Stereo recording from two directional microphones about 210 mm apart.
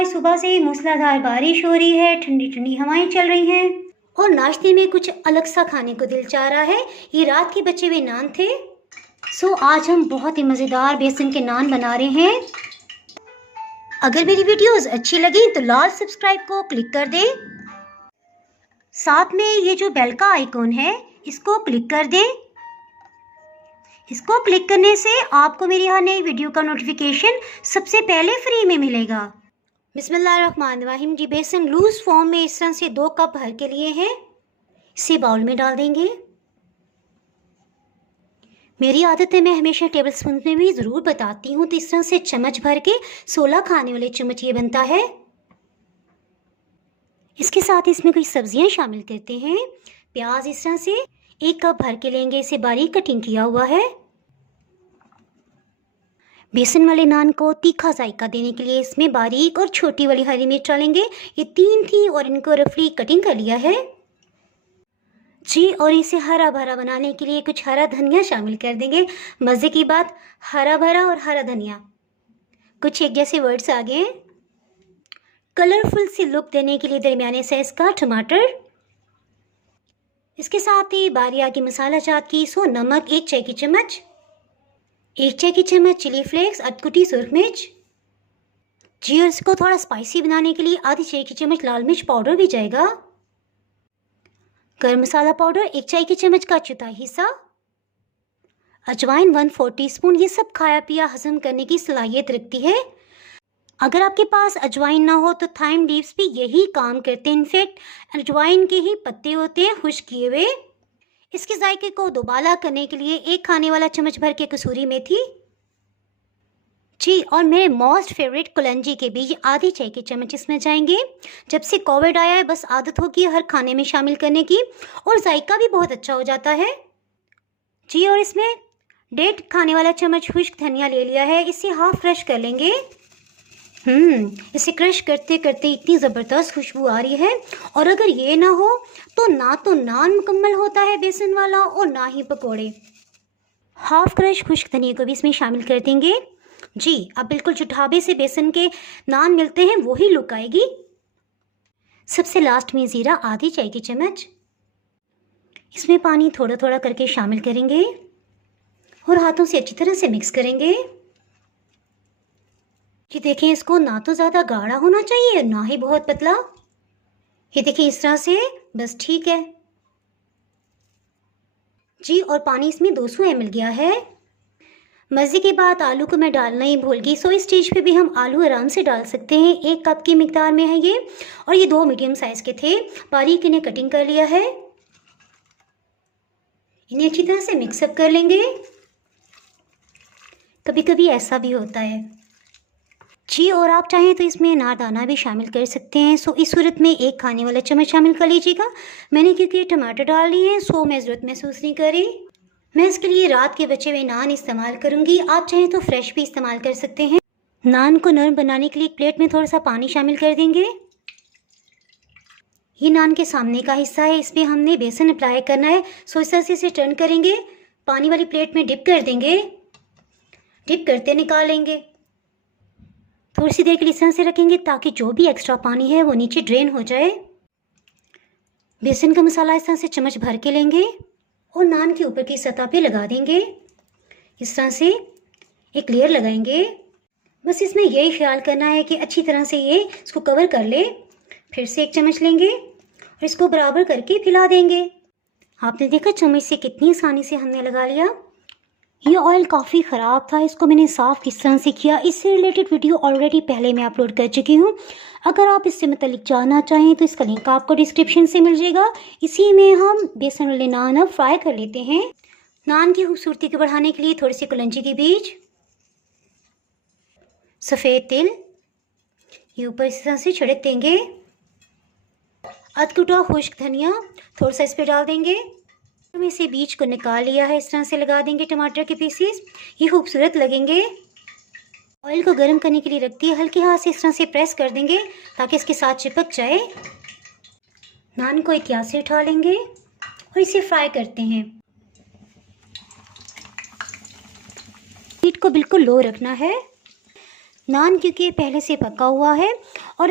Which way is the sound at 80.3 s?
45° right (ahead or behind).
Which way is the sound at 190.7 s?
50° right (ahead or behind).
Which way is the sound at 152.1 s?
50° right (ahead or behind).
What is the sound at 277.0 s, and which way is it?
Speech, 55° right (ahead or behind).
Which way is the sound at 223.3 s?
50° right (ahead or behind).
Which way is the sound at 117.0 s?
50° right (ahead or behind).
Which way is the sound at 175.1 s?
50° right (ahead or behind).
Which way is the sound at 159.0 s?
45° right (ahead or behind).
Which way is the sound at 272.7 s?
45° right (ahead or behind).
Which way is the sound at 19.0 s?
5° left (ahead or behind).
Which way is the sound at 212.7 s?
45° right (ahead or behind).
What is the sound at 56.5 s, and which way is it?
Speech, 55° right (ahead or behind).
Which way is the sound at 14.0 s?
15° left (ahead or behind).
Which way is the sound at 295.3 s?
45° right (ahead or behind).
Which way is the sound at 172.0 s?
45° right (ahead or behind).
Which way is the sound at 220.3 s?
45° right (ahead or behind).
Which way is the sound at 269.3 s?
50° right (ahead or behind).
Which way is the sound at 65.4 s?
50° right (ahead or behind).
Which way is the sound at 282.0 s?
55° right (ahead or behind).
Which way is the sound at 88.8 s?
50° right (ahead or behind).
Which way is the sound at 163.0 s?
50° right (ahead or behind).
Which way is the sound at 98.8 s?
50° right (ahead or behind).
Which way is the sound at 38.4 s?
50° right (ahead or behind).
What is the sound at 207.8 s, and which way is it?
A woman's voice, 55° right (ahead or behind).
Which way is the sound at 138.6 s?
50° right (ahead or behind).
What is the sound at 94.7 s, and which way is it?
Speech, 50° right (ahead or behind).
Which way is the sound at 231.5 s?
40° right (ahead or behind).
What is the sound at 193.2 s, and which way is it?
A woman's voice, 50° right (ahead or behind).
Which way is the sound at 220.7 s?
45° right (ahead or behind).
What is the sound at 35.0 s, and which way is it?
A woman's voice, 55° right (ahead or behind).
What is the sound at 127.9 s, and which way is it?
Speech, 50° right (ahead or behind).